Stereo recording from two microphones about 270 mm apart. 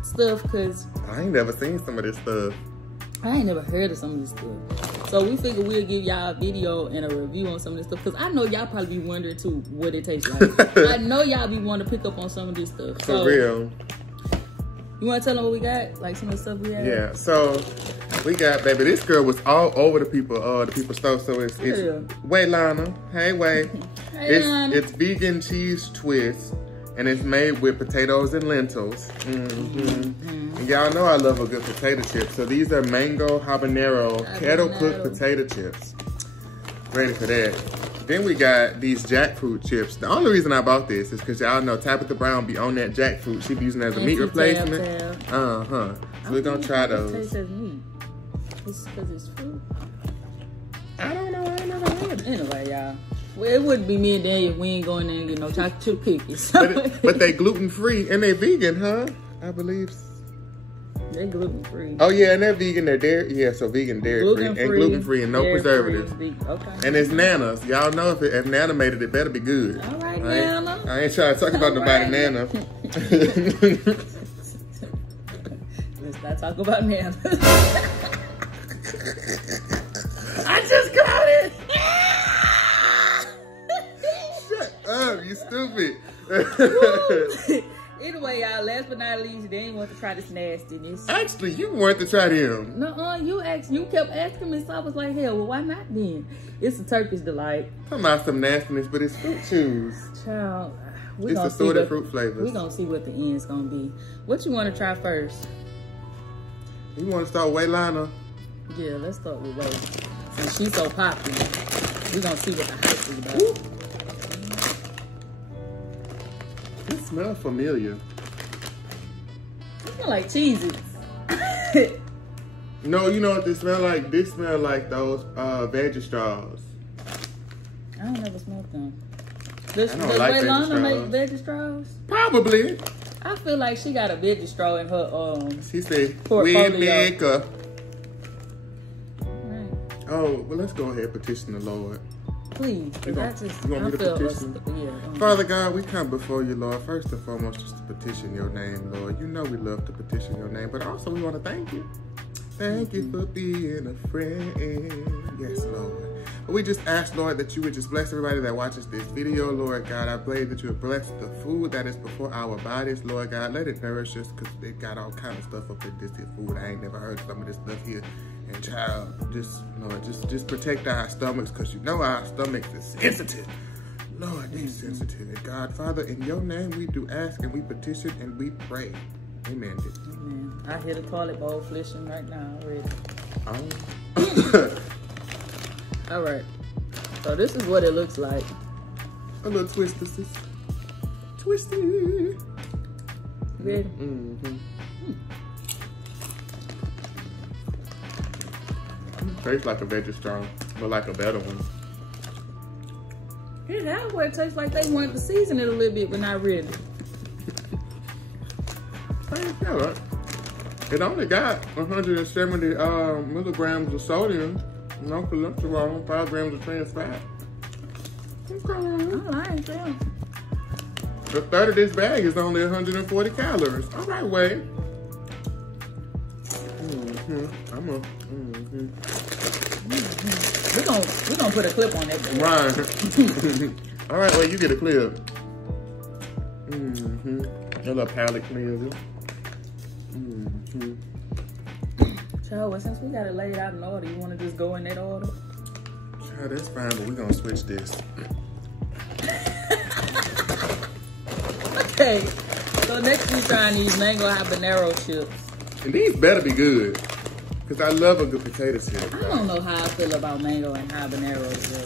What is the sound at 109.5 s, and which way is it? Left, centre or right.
Speech, left.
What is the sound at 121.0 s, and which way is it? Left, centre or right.
Music, centre.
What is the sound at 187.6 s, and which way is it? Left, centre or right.
Speech, centre.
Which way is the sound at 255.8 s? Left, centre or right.
Centre.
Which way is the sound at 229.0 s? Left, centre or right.
Centre.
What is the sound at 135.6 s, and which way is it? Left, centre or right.
A man's voice, centre.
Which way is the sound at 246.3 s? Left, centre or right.
Centre.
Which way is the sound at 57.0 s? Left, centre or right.
Centre.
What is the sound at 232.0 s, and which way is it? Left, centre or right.
Speech, centre.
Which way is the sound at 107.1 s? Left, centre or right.
Centre.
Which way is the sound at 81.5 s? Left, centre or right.
Right.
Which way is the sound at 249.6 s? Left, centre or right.
Centre.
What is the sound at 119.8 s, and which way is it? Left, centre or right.
Speech, centre.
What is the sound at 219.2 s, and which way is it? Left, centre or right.
Speech, centre.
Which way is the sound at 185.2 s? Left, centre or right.
Centre.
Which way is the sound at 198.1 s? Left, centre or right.
Centre.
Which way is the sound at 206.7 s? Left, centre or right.
Centre.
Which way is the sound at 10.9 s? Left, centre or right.
Centre.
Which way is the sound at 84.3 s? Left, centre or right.
Centre.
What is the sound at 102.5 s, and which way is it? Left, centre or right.
Speech, centre.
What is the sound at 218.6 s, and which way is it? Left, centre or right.
Speech, centre.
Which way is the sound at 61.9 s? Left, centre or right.
Centre.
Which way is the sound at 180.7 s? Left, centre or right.
Centre.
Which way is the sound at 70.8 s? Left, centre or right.
Centre.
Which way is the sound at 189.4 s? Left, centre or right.
Centre.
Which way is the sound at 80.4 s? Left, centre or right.
Centre.